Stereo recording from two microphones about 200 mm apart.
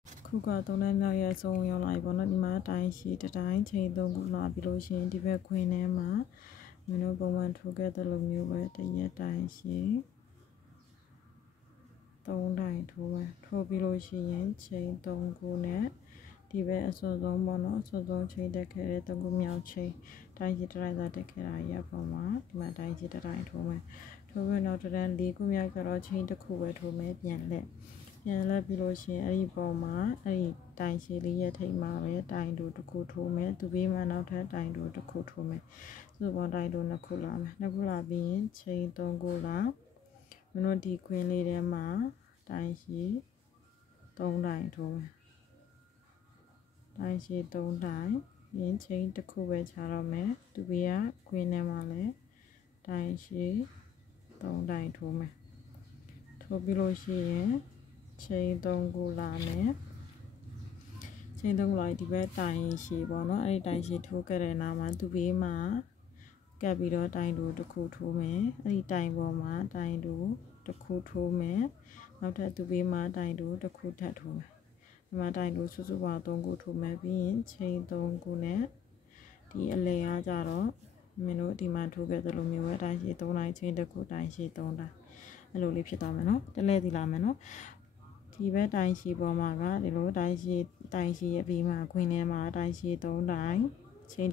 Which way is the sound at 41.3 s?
45° left (ahead or behind).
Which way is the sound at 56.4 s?
45° left (ahead or behind).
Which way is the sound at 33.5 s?
45° left (ahead or behind).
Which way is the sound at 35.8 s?
50° left (ahead or behind).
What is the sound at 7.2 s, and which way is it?
Speech, 50° left (ahead or behind).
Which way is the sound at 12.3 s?
45° left (ahead or behind).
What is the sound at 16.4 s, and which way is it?
Speech, 45° left (ahead or behind).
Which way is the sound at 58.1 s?
45° left (ahead or behind).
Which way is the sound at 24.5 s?
45° left (ahead or behind).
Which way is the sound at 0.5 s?
45° left (ahead or behind).